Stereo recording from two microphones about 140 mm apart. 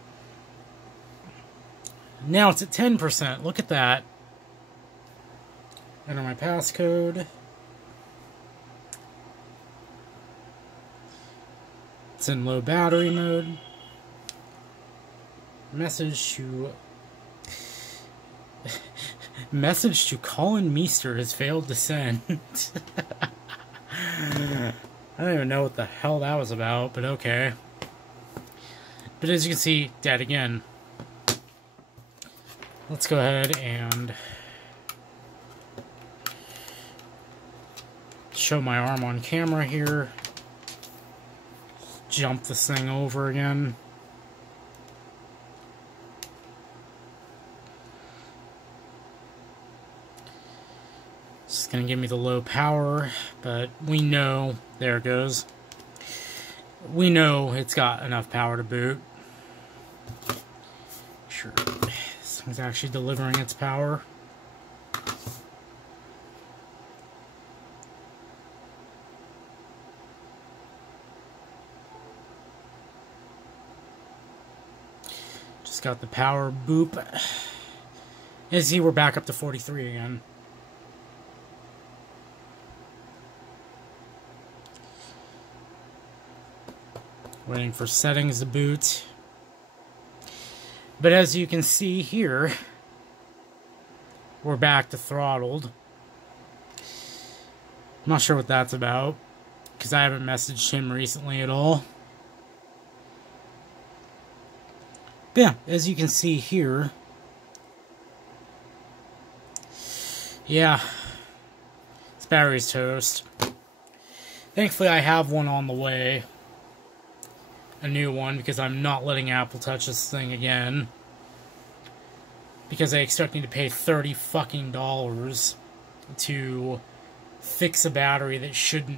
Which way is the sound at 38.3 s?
10° left (ahead or behind).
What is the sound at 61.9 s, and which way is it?
Speech, 15° right (ahead or behind).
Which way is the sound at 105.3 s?
30° right (ahead or behind).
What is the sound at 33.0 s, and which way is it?
Speech, 5° right (ahead or behind).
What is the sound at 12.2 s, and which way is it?
Speech, 25° right (ahead or behind).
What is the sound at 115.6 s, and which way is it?
Speech, 35° left (ahead or behind).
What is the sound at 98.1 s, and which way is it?
Speech, 35° right (ahead or behind).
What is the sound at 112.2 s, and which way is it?
Speech, 25° right (ahead or behind).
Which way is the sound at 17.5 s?
25° right (ahead or behind).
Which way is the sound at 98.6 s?
15° right (ahead or behind).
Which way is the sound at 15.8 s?
25° right (ahead or behind).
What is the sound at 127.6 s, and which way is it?
Speech, 25° right (ahead or behind).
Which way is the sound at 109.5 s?
30° right (ahead or behind).